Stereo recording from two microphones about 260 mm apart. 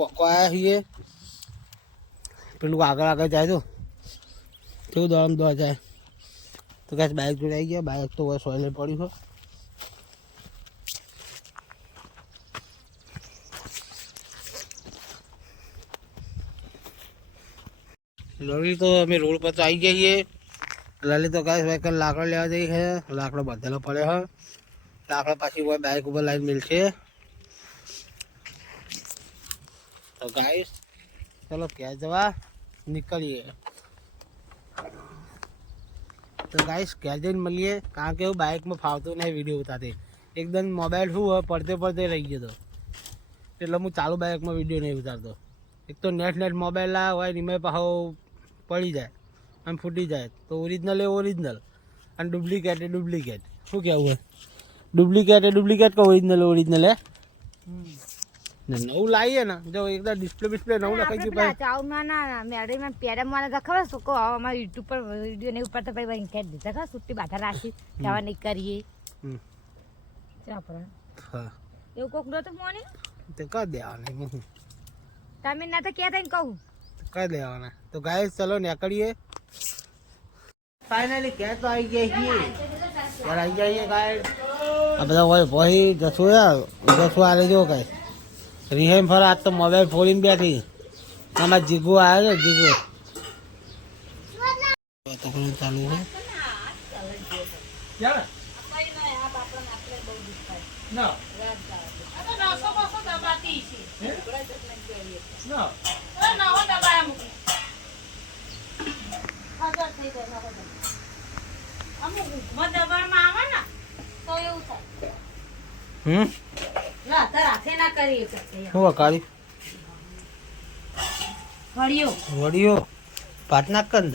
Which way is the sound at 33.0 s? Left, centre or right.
Centre.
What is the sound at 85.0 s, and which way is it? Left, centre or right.
A man's voice, centre.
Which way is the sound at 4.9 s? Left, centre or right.
Left.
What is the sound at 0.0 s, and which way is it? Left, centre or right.
Speech, centre.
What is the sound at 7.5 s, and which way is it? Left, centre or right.
Speech, centre.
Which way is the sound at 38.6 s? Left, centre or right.
Centre.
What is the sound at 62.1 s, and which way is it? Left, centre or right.
Speech, centre.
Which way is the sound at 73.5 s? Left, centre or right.
Centre.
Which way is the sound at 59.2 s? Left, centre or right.
Centre.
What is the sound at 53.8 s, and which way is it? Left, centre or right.
A man's voice, centre.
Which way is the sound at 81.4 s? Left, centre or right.
Centre.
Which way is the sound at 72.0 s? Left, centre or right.
Centre.